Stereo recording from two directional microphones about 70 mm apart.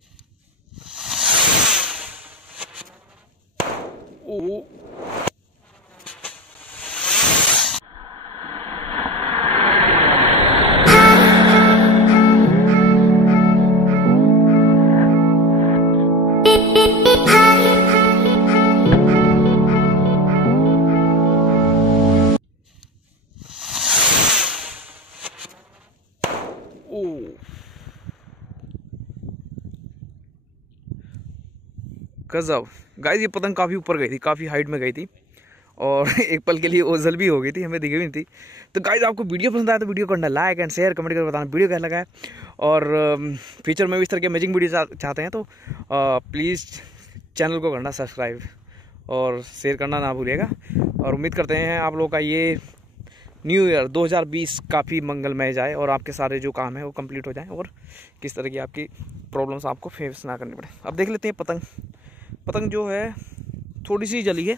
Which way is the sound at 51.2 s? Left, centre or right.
Right.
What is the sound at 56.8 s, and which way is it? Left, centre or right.
Speech, right.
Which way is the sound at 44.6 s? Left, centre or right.
Right.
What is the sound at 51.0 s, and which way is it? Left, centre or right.
Speech, right.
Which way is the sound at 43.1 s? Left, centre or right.
Right.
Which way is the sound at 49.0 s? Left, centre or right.
Right.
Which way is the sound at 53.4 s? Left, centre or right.
Right.